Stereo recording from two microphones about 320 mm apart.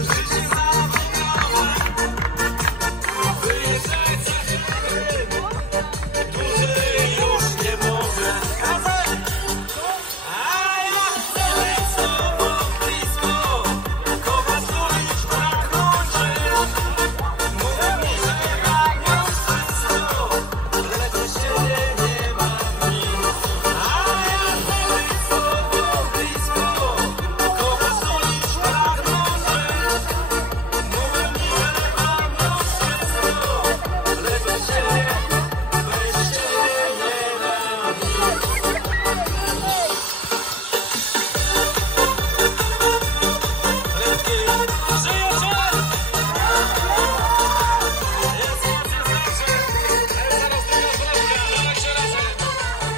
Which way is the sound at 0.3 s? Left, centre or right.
Left.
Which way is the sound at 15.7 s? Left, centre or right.
Centre.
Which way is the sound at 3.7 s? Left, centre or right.
Right.